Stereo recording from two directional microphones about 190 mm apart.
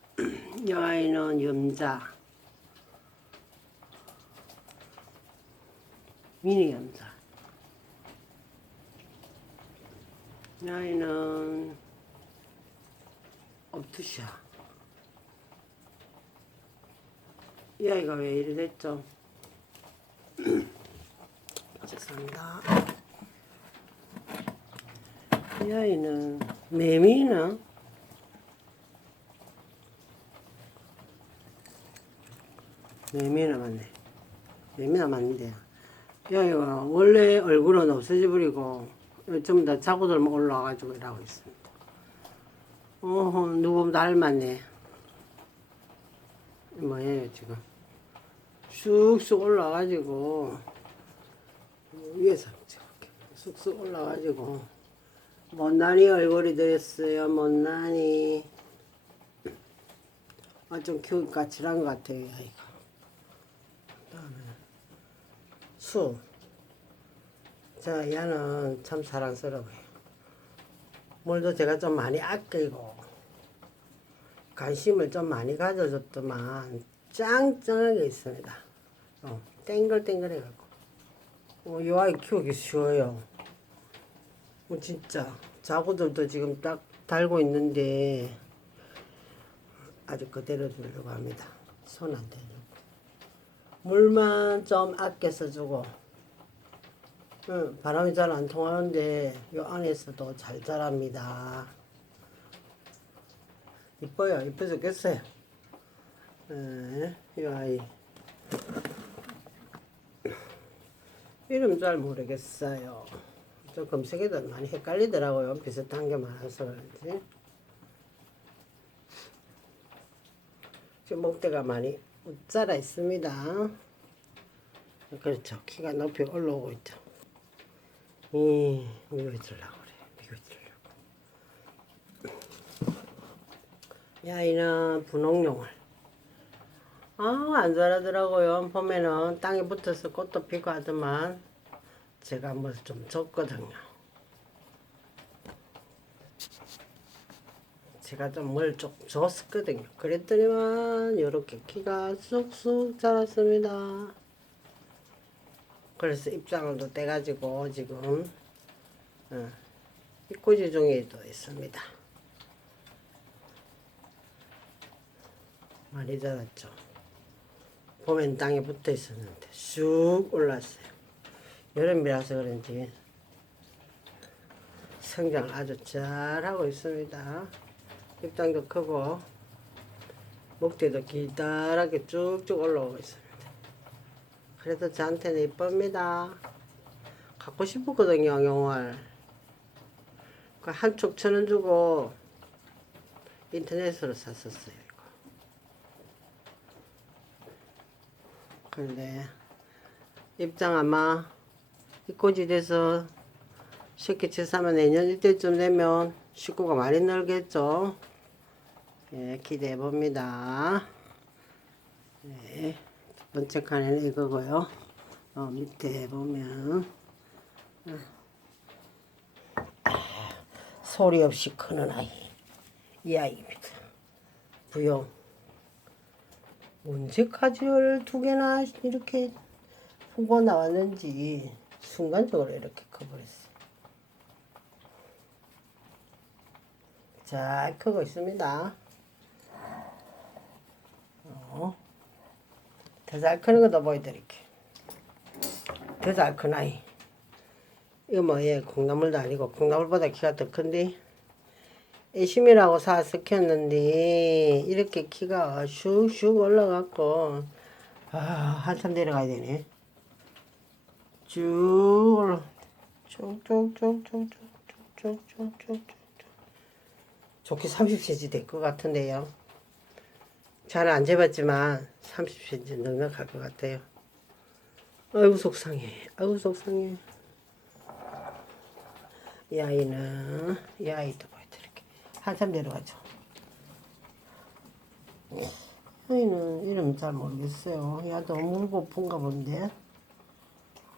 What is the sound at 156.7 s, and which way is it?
Speech, centre (ahead or behind).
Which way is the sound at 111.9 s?
15° left (ahead or behind).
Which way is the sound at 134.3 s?
15° left (ahead or behind).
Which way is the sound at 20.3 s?
20° left (ahead or behind).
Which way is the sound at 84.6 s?
15° left (ahead or behind).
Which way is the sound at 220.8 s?
25° left (ahead or behind).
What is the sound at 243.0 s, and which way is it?
Speech, 10° right (ahead or behind).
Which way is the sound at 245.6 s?
10° left (ahead or behind).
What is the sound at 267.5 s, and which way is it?
Speech, 20° left (ahead or behind).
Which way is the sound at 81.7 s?
10° left (ahead or behind).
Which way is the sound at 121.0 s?
10° left (ahead or behind).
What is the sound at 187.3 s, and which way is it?
Speech, centre (ahead or behind).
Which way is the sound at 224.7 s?
20° left (ahead or behind).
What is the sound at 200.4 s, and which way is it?
Speech, centre (ahead or behind).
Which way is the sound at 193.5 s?
5° right (ahead or behind).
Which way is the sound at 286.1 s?
20° right (ahead or behind).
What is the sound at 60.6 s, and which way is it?
Speech, 20° left (ahead or behind).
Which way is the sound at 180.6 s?
Centre (ahead or behind).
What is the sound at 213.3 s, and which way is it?
Speech, 20° left (ahead or behind).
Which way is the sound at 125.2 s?
Centre (ahead or behind).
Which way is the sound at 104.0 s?
20° left (ahead or behind).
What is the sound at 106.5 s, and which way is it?
Speech, 15° left (ahead or behind).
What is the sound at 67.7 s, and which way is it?
Speech, 10° left (ahead or behind).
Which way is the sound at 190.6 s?
Centre (ahead or behind).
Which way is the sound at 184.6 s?
Centre (ahead or behind).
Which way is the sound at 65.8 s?
15° left (ahead or behind).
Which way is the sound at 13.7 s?
10° left (ahead or behind).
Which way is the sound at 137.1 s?
10° left (ahead or behind).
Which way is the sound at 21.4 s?
25° left (ahead or behind).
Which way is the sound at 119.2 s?
15° left (ahead or behind).